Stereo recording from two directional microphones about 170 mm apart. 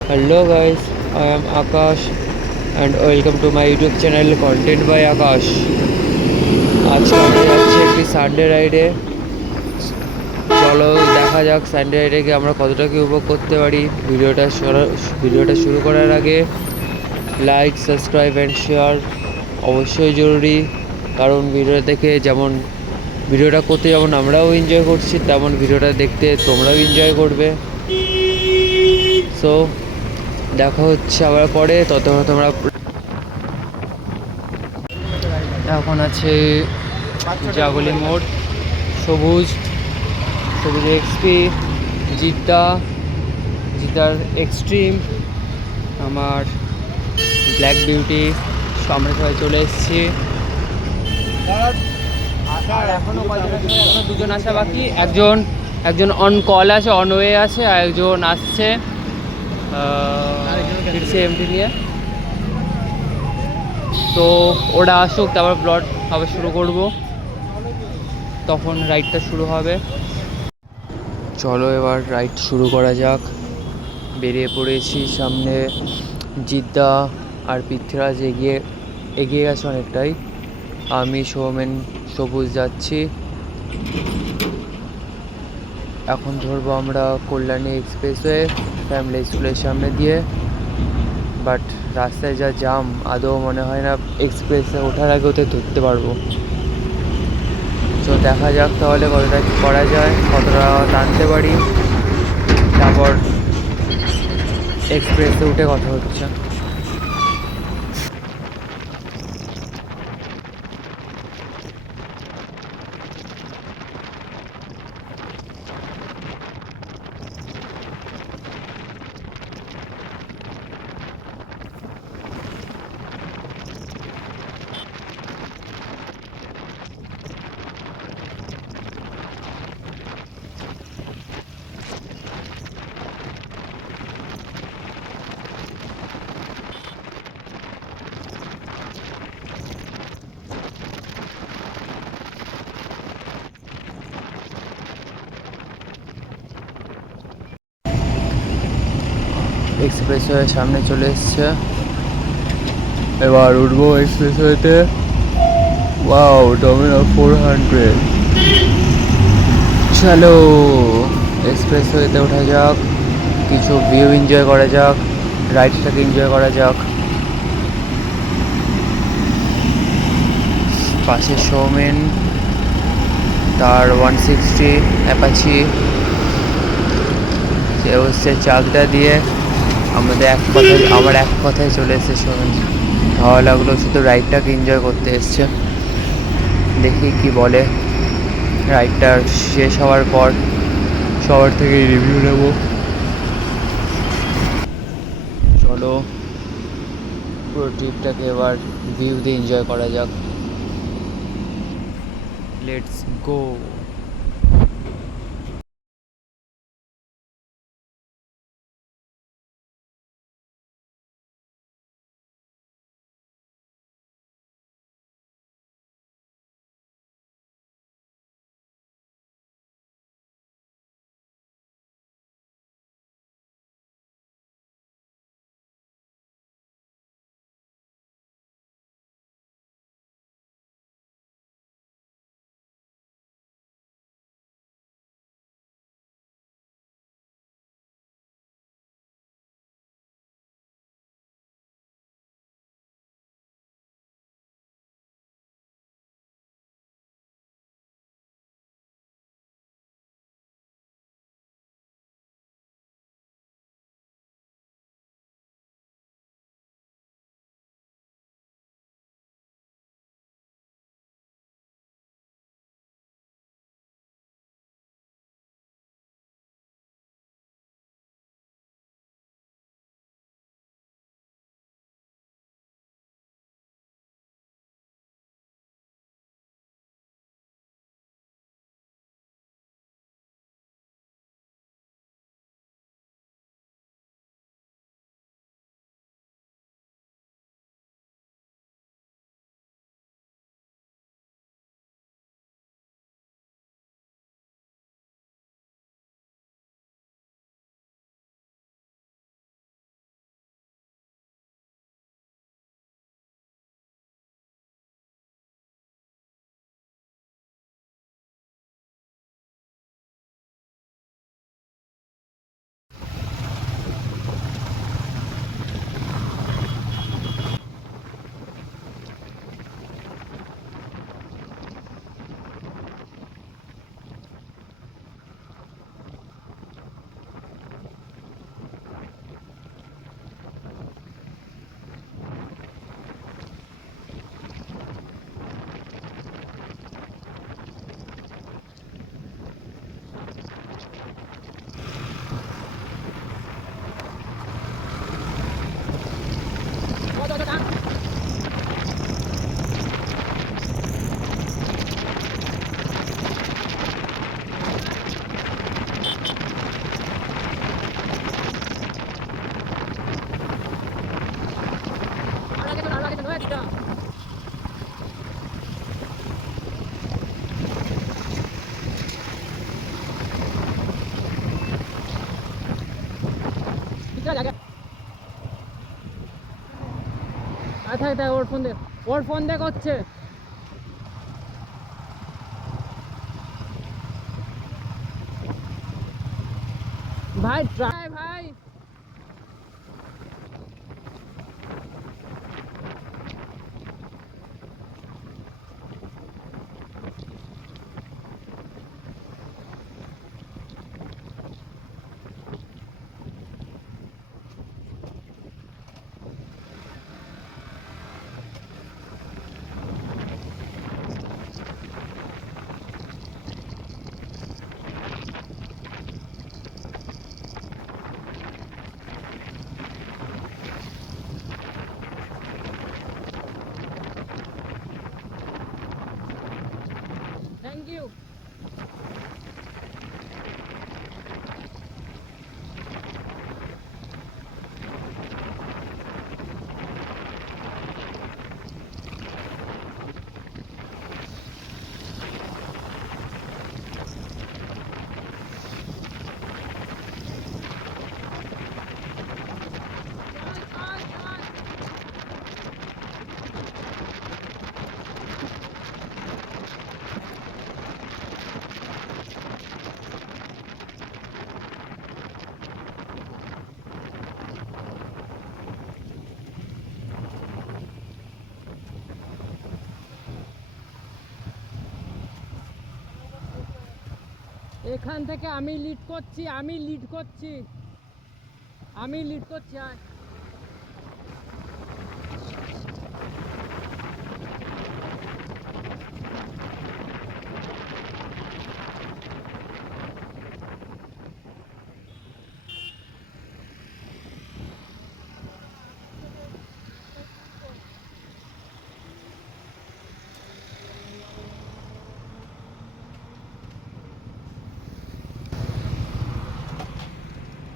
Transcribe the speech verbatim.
Hello guys, I am Akash and welcome to my YouTube channel Content by Akash. আজকে আমরা যাচ্ছি একটি Sunday রাইডে। চলো দেখা যাক সানডে রাইডে গিয়ে আমরা কতটা কি উপভোগ করতে পারি। ভিডিওটা ভিডিওটা শুরু করার আগে লাইক, সাবস্ক্রাইব অ্যান্ড শেয়ার অবশ্যই জরুরি, কারণ ভিডিওটা দেখে যেমন ভিডিওটা করতে যেমন আমরাও এনজয় করছি, তেমন ভিডিওটা দেখতে তোমরাও এনজয় করবে। সো দেখা হচ্ছে আবার পরে, ততক্ষণ তোমরা এখন আছে জাগলি মোড়, সবুজ সবুজ এক্সপি, জিদ্দা জিদ্দার এক্সট্রিম, আমার ব্ল্যাক বিউটি, আমরা সবাই চলে এসেছি। আর এখনও এখনও দুজন আসা বাকি, একজন একজন অন কল আছে, অন ওয়ে আছে, আর একজন আসছে এমটি নিয়ে। তো ওরা আসুক, তারপর ব্লগ আবার শুরু করব, তখন রাইডটা শুরু হবে। চলো এবার রাইড শুরু করা যাক। বেরিয়ে পড়েছি, সামনে জিদ্দা আর পৃথ্বীরাজ এগিয়ে এগিয়ে গেছে অনেকটাই। আমি সৌমেন সবুজ যাচ্ছি। এখন ধরবো আমরা কল্যাণী এক্সপ্রেসওয়ে ফ্যামিলি স্কুলের সামনে দিয়ে, বাট রাস্তায় যা জাম, আদৌ মনে হয় না এক্সপ্রেসে ওঠার আগে ওতে ধরতে পারবো। তো দেখা যাক তাহলে কতটা করা যায়, কতটা টানতে পারি, তারপর এক্সপ্রেসে উঠে কথা হচ্ছে। এক্সপ্রেসওয়ের সামনে চলে এসছে, এবার উঠবো এক্সপ্রেসওয়েতে। Wow, domino four hundred. চলো এক্সপ্রেসওয়েতে ওঠা যাক, কিছু ভিউ এনজয় করা যাক, রাইডটাকে এনজয় করা যাক। পাশে সৌমেন, তার ওয়ান সিক্সটি অ্যাপাচি, সে হচ্ছে চাকদা দিয়ে। আমাদের এক কথায় আমার এক কথায় চলে এসেছে সৌমেন, ভালো লাগলো, শুধু রাইডটাকে এনজয় করতে এসছে। দেখি কি বলে, রাইডটা শেষ হওয়ার পর সবার থেকে রিভিউ নেব। চলো পুরো ট্রিপটাকে এবার ভিউ দিয়ে এনজয় করা যাক। Let's go. আচ্ছা ওর ফোন দেখ ওর ফোন দেখ হচ্ছে ভাই ট্রাই ভাই Thank you. এখান থেকে আমি লিড করছি আমি লিড করছি আমি লিড করছি আয়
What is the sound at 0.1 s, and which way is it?
Speech, 40° right (ahead or behind).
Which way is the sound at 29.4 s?
45° right (ahead or behind).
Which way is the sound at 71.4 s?
10° right (ahead or behind).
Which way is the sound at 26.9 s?
45° right (ahead or behind).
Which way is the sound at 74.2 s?
10° right (ahead or behind).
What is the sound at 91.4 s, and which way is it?
Speech, 15° right (ahead or behind).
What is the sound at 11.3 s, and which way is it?
Speech, 50° right (ahead or behind).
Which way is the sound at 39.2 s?
25° left (ahead or behind).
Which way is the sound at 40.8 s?
15° left (ahead or behind).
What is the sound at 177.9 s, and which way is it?
Speech, 15° right (ahead or behind).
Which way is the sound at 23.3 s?
60° right (ahead or behind).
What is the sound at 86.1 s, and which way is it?
Speech, 15° right (ahead or behind).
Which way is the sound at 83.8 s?
40° left (ahead or behind).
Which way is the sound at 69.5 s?
5° left (ahead or behind).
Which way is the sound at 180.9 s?
15° right (ahead or behind).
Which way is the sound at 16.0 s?
65° right (ahead or behind).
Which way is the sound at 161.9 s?
20° right (ahead or behind).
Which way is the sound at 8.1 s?
50° right (ahead or behind).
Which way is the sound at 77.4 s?
10° right (ahead or behind).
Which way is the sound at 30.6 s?
55° right (ahead or behind).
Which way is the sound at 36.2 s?
10° right (ahead or behind).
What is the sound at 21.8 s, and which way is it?
Speech, 70° right (ahead or behind).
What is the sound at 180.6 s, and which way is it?
Speech, 5° right (ahead or behind).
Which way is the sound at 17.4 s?
50° right (ahead or behind).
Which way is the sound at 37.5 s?
5° left (ahead or behind).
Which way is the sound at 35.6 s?
15° left (ahead or behind).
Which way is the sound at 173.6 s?
15° right (ahead or behind).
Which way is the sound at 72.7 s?
45° right (ahead or behind).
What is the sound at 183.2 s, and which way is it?
Speech, 15° right (ahead or behind).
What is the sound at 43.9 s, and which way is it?
Speech, 20° left (ahead or behind).